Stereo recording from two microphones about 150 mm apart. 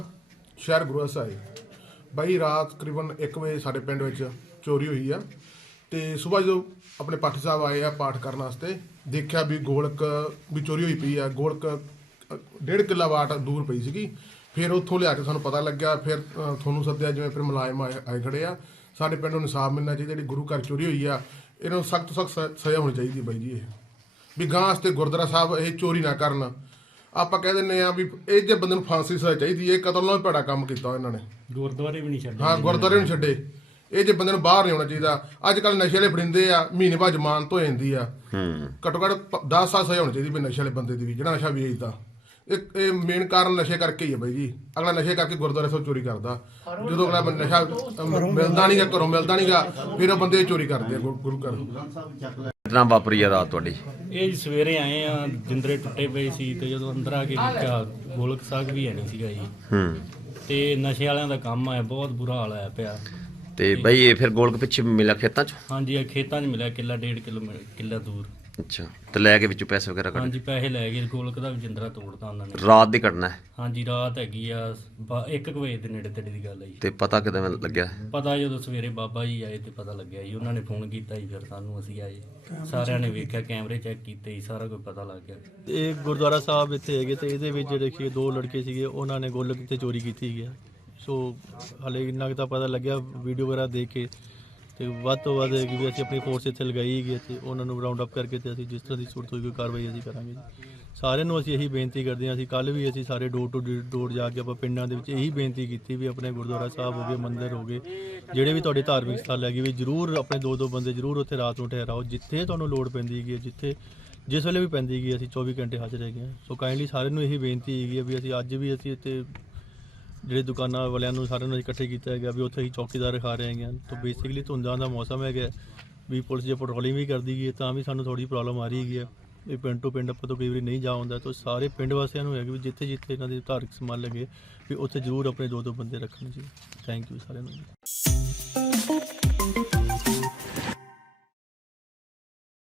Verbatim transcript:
ਸ਼ਹਿਰ ਗੁਰੂ ਸਾਹਿਬ ਬਾਈ ਰਾਤ ਤਕਰੀਬਨ ਇੱਕ ਵਜੇ ਸਾਡੇ ਪਿੰਡ ਵਿੱਚ ਚੋਰੀ ਹੋਈ ਆ ਤੇ ਸਵੇਰ ਜਦੋਂ ਆਪਣੇ ਪਾਠੀ ਸਾਹਿਬ ਆਏ ਆ ਪਾਠ ਕਰਨ ਵਾਸਤੇ ਦੇਖਿਆ ਵੀ ਗੋਲਕ ਵੀ ਚੋਰੀ ਹੋਈ ਪਈ ਆ। ਗੋਲਕ ਡੇਢ ਕਿੱਲਾ ਵਾਟ ਦੂਰ ਪਈ ਸੀਗੀ। ਫਿਰ ਉੱਥੋਂ ਲਿਆ ਕੇ ਸਾਨੂੰ ਪਤਾ ਲੱਗਿਆ, ਫਿਰ ਤੁਹਾਨੂੰ ਸੱਦਿਆ, ਜਿਵੇਂ ਫਿਰ ਮੁਲਾਜ਼ਮ ਆਏ ਆਏ ਖੜੇ ਆ। ਸਾਡੇ ਪਿੰਡ ਨੂੰ ਇਨਸਾਫ ਮਿਲਣਾ ਚਾਹੀਦਾ। ਜਿਹੜੀ ਗੁਰੂ ਘਰ ਚੋਰੀ ਹੋਈ ਆ ਇਹਨਾਂ ਨੂੰ ਸਖਤ ਤੋਂ ਸਖਤ ਸਜ਼ਾ ਹੋਣੀ ਚਾਹੀਦੀ ਬਾਈ ਜੀ। ਇਹ ਵੀ ਗਾਂ ਵਾਸਤੇ ਗੁਰਦੁਆਰਾ ਸਾਹਿਬ ਇਹ ਚੋਰੀ ਨਾ ਕਰਨ। ਆਪਾਂ ਕਹਿ ਦਿੰਦੇ ਹਾਂ ਵੀ ਇਹ ਜੇ ਬੰਦੇ ਨੂੰ ਫਾਂਸੀ ਸਜ਼ਾ ਚਾਹੀਦੀ ਹੈ। ਕਤਲ ਨਾਲ ਭੈੜਾ ਕੰਮ ਕੀਤਾ ਇਹਨਾਂ ਨੇ। ਗੁਰਦੁਆਰੇ ਵੀ ਨਹੀਂ ਛੱਡੇ। ਹਾਂ ਗੁਰਦੁਆਰੇ ਵੀ ਨਹੀਂ ਛੱਡੇ। ਇਹ ਜੇ ਬੰਦੇ ਨੂੰ ਬਾਹਰ ਨਹੀਂ ਆਉਣਾ ਚਾਹੀਦਾ। ਅੱਜ ਕੱਲ੍ਹ ਨਸ਼ੇ ਵਾਲੇ ਫੜਿੰਦੇ ਆ, ਮਹੀਨੇ ਬਾਅਦ ਜ਼ਮਾਨਤ ਹੋ ਜਾਂਦੀ ਆ। ਘੱਟੋ ਘੱਟ ਦਸ ਸਾਲ ਸਜ਼ਾ ਹੋਣੀ ਚਾਹੀਦੀ ਵੀ ਨਸ਼ੇ ਵਾਲੇ ਬੰਦੇ ਦੀ ਵੀ, ਜਿਹੜਾ ਨਸ਼ਾ ਵੇਚਦਾ। ਇਹ ਇਹ ਮੇਨ ਕਾਰਨ ਨਸ਼ੇ ਕਰਕੇ ਹੀ ਹੈ ਬਾਈ ਜੀ। ਅਗਲਾ ਨਸ਼ੇ ਕਰਕੇ ਗੁਰਦੁਆਰੇ ਤੋਂ ਚੋਰੀ ਕਰਦਾ। ਜਦੋਂ ਅਗਲਾ ਨਸ਼ਾ ਮਿਲਦਾ ਨਹੀਂ ਗਾ, ਘਰੋਂ ਮਿਲਦਾ ਨਹੀਂ ਗਾ, ਫਿਰ ਉਹ ਬੰਦੇ ਚੋਰੀ ਕਰਦੇ ਆ ਗੁਰੂ ਘਰ। ਕਿੰਨਾ ਵਾਪਰੀ ਆ ਰਾਤ ਤੁਹਾਡੀ? ਇਹ ਸਵੇਰੇ ਆਏ ਆ, ਜਿੰਦਰੇ ਟੁੱਟੇ ਪਏ ਸੀ ਤੇ ਜਦੋਂ ਅੰਦਰ ਆ ਕੇ ਦੇਖਿਆ ਗੋਲਕ ਸਾਗ ਵੀ ਹੈ ਨਹੀਂ ਸੀਗਾ ਜੀ। ਤੇ ਨਸ਼ੇ ਵਾਲਿਆਂ ਦਾ ਕੰਮ ਆ, ਬਹੁਤ ਬੁਰਾ ਹਾਲ ਹੋਇਆ ਪਿਆ। ਤੇ ਬਈ ਇਹ ਫਿਰ ਗੋਲਕ ਪਿੱਛੇ ਮਿਲਿਆ ਖੇਤਾਂ 'ਚ? ਹਾਂਜੀ ਖੇਤਾਂ 'ਚ ਮਿਲਿਆ, ਕਿੱਲਾ ਡੇਢ ਕਿਲੋ ਕਿੱਲਾ ਦੂਰ। ਅੱਛਾ ਤੇ ਲੈ ਕੇ ਵਿੱਚੋਂ ਪੈਸੇ ਵਗੈਰਾ ਕੱਢ? ਹਾਂਜੀ ਪੈਸੇ ਲੈ ਗਏ। ਗੋਲਕ ਦਾ ਵੀ ਜਿੰਦਰਾ ਤੋੜਤਾ ਉਹਨਾਂ ਨੇ। ਰਾਤ ਦੀ ਘਟਨਾ ਹੈ? ਹਾਂਜੀ ਰਾਤ ਹੈਗੀ ਆ, ਇੱਕ ਕੁ ਵਜੇ ਦੇ ਨੇੜੇ ਤੇੜੇ ਦੀ ਗੱਲ ਹੈ ਜੀ। ਤੇ ਪਤਾ ਕਿਦਾਂ ਲੱਗਿਆ? ਪਤਾ ਜਦੋਂ ਸਵੇਰੇ ਬਾਬਾ ਜੀ ਆਏ ਤੇ ਪਤਾ ਲੱਗਿਆ ਜੀ। ਉਹਨਾਂ ਨੇ ਫੋਨ ਕੀਤਾ ਜੀ, ਫਿਰ ਸਾਨੂੰ ਅਸੀਂ ਆਏ, ਸਾਰਿਆਂ ਨੇ ਵੇਖਿਆ, ਕੈਮਰੇ ਚੈੱਕ ਕੀਤੇ ਜੀ, ਸਾਰਾ ਕੁਝ ਪਤਾ ਲੱਗ ਗਿਆ। ਇਹ ਗੁਰਦੁਆਰਾ ਸਾਹਿਬ ਇੱਥੇ ਹੈਗੇ ਤੇ ਇਹਦੇ ਵਿੱਚ ਜਿਹੜੇ ਦੋ ਲੜਕੇ ਸੀਗੇ ਉਹਨਾਂ ਨੇ ਗੋਲਕ ਤੇ ਚੋਰੀ ਕੀਤੀ ਗਿਆ। ਸੋ ਹਾਲੇ ਇੰਨਾ ਕੁ ਤਾਂ ਪਤਾ ਲੱਗਿਆ ਵੀਡੀਓ ਵਗੈਰਾ ਦੇਖ ਕੇ। ਤੇ ਵੱਧ ਤੋਂ ਵੱਧ ਕਿ ਵੀ ਅਸੀਂ ਆਪਣੀ ਫੋਰਸ ਇੱਥੇ ਲਗਾਈ ਗਈ ਅਤੇ ਉਹਨਾਂ ਨੂੰ ਰਾਊਂਡ ਅਪ ਕਰਕੇ ਤੇ ਅਸੀਂ ਜਿਸ ਤਰ੍ਹਾਂ ਦੀ ਸੂਰਤ ਹੋਈ ਕੋਈ ਕਾਰਵਾਈ ਅਸੀਂ ਕਰਾਂਗੇ ਜੀ। ਸਾਰਿਆਂ ਨੂੰ ਅਸੀਂ ਇਹੀ ਬੇਨਤੀ ਕਰਦੇ ਹਾਂ। ਅਸੀਂ ਕੱਲ੍ਹ ਵੀ ਅਸੀਂ ਸਾਰੇ ਡੋਰ ਟੂ ਡੋਰ ਜਾ ਕੇ ਆਪਾਂ ਪਿੰਡਾਂ ਦੇ ਵਿੱਚ ਇਹੀ ਬੇਨਤੀ ਕੀਤੀ ਵੀ ਆਪਣੇ ਗੁਰਦੁਆਰਾ ਸਾਹਿਬ ਹੋ ਗਏ, ਮੰਦਿਰ ਹੋ ਗਏ, ਜਿਹੜੇ ਵੀ ਤੁਹਾਡੇ ਧਾਰਮਿਕ ਸਥਲ ਹੈਗੇ ਵੀ ਜ਼ਰੂਰ ਆਪਣੇ ਦੋ ਦੋ ਬੰਦੇ ਜ਼ਰੂਰ ਉੱਥੇ ਰਾਤ ਨੂੰ ਠਹਿਰਾਓ। ਜਿੱਥੇ ਤੁਹਾਨੂੰ ਲੋੜ ਪੈਂਦੀ ਹੈਗੀ, ਜਿੱਥੇ ਜਿਸ ਵੇਲੇ ਵੀ ਪੈਂਦੀ ਹੈਗੀ, ਅਸੀਂ ਚੌਵੀ ਘੰਟੇ ਹਾਜ਼ਰ ਹੈਗੇ ਹਾਂ। ਸੋ ਕਾਈਂਡਲੀ ਸਾਰਿਆਂ ਨੂੰ ਇਹੀ ਬੇਨਤੀ ਹੈਗੀ ਵੀ ਅਸੀਂ ਅੱਜ ਵੀ ਅਸੀਂ ਇੱਥੇ ਜਿਹੜੇ ਦੁਕਾਨਾਂ ਵਾਲਿਆਂ ਨੂੰ ਸਾਰਿਆਂ ਨੂੰ ਇਕੱਠੇ ਕੀਤਾ ਹੈਗਾ ਵੀ ਉੱਥੇ ਹੀ ਚੌਕੀਦਾਰ ਰਖਾ ਰਹੇ ਹੈਗੇ। ਤਾਂ ਬੇਸਿਕਲੀ ਧੁੰਦਾਂ ਦਾ ਮੌਸਮ ਹੈਗਾ ਵੀ ਪੁਲਿਸ ਜੇ ਪੈਟਰੋਲਿੰਗ ਵੀ ਕਰਦੀ ਗਈ ਤਾਂ ਵੀ ਸਾਨੂੰ ਥੋੜ੍ਹੀ ਪ੍ਰੋਬਲਮ ਆ ਰਹੀ ਹੈਗੀ ਹੈ ਵੀ ਪਿੰਡ ਤੋਂ ਪਿੰਡ ਆਪਾਂ ਤੋਂ ਕਈ ਵਾਰੀ ਨਹੀਂ ਜਾ ਹੁੰਦਾ। ਤਾਂ ਸਾਰੇ ਪਿੰਡ ਵਾਸੀਆਂ ਨੂੰ ਹੈਗਾ ਵੀ ਜਿੱਥੇ ਜਿੱਥੇ ਇਹਨਾਂ ਦੇ ਧਾਰਮਿਕ ਸਮਾਨ ਲੱਗੇ ਵੀ ਉੱਥੇ ਜ਼ਰੂਰ ਆਪਣੇ ਦੋ ਦੋ ਬੰਦੇ ਰੱਖਣ ਜੀ। ਥੈਂਕ ਯੂ ਸਾਰਿਆਂ ਨੂੰ।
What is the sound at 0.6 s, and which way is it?
A man's voice, 10° left (ahead or behind).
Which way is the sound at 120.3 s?
5° left (ahead or behind).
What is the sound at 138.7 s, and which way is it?
Music, centre (ahead or behind).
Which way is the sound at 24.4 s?
10° left (ahead or behind).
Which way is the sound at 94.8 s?
5° left (ahead or behind).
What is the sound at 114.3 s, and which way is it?
Speech, 10° left (ahead or behind).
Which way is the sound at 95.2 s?
10° left (ahead or behind).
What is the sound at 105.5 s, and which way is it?
Speech, 50° left (ahead or behind).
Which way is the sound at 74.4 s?
5° left (ahead or behind).